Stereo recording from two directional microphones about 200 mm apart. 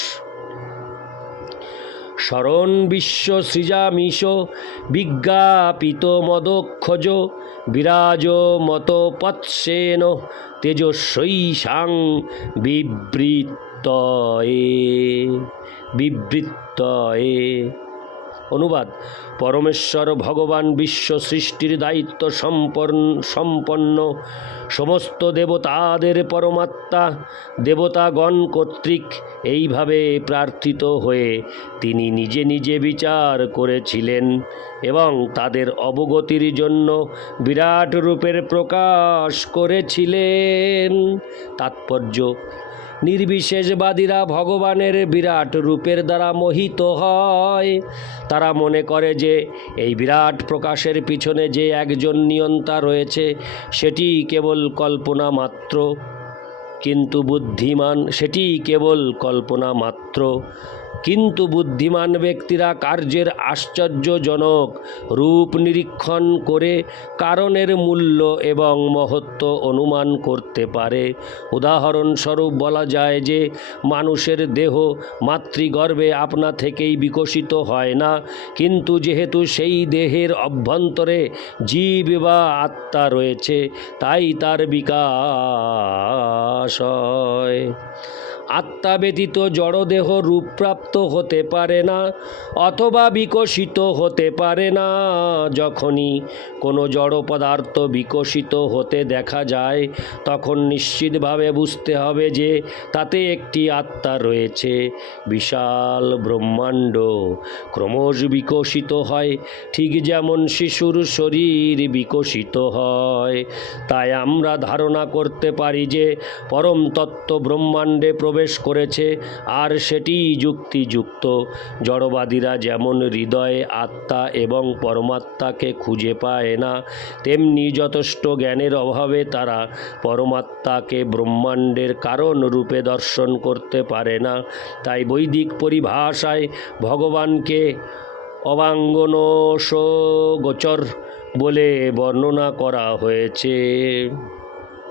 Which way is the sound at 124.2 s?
55° left (ahead or behind).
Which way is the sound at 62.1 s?
55° left (ahead or behind).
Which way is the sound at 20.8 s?
55° left (ahead or behind).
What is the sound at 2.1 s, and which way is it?
Speech, 55° left (ahead or behind).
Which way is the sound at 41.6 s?
50° left (ahead or behind).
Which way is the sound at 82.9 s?
50° left (ahead or behind).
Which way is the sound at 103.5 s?
50° left (ahead or behind).